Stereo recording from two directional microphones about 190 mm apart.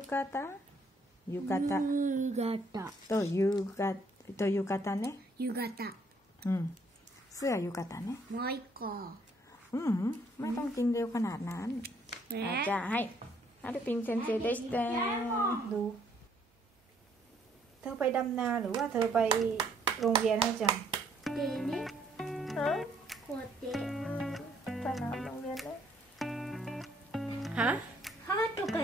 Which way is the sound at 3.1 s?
15° left (ahead or behind).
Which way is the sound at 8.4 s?
55° right (ahead or behind).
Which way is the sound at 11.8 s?
55° right (ahead or behind).